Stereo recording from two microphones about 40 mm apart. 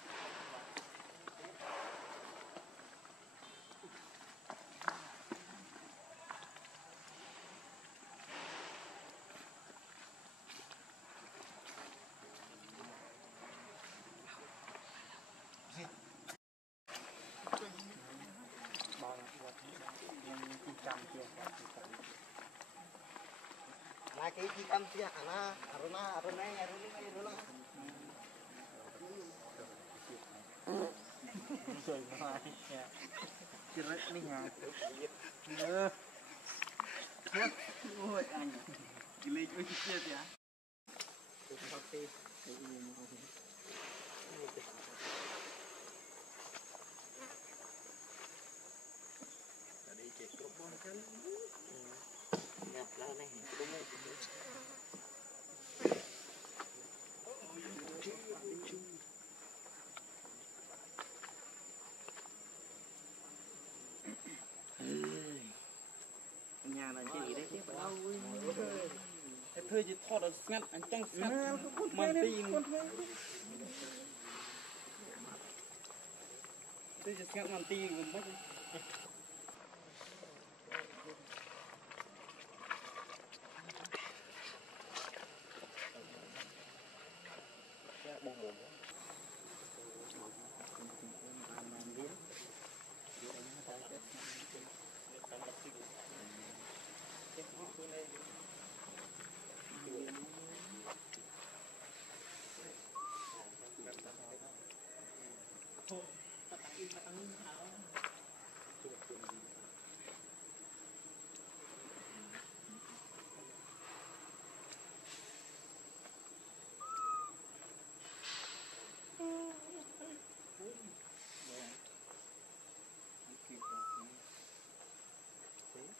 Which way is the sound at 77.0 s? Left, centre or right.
Right.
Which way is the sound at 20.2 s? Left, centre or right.
Left.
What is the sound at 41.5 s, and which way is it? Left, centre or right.
Speech, centre.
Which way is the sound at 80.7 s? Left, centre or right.
Left.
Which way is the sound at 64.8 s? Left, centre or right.
Right.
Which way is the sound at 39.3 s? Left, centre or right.
Right.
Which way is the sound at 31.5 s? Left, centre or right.
Right.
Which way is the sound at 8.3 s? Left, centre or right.
Centre.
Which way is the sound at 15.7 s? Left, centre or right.
Centre.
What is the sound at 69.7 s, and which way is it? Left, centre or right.
Speech, right.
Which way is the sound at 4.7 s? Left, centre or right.
Centre.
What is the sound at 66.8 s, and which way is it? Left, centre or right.
Insect, right.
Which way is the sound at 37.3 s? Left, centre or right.
Left.